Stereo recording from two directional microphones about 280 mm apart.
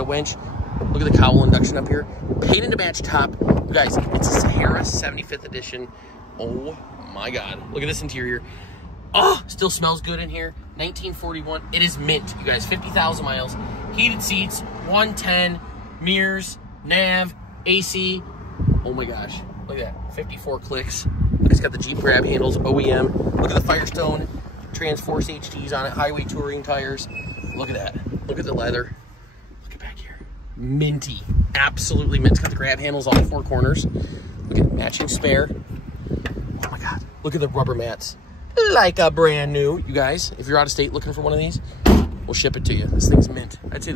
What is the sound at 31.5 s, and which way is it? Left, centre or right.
Speech, centre.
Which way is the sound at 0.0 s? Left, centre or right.
Centre.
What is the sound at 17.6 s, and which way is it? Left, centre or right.
Speech, centre.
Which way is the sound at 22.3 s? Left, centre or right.
Centre.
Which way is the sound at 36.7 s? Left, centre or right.
Centre.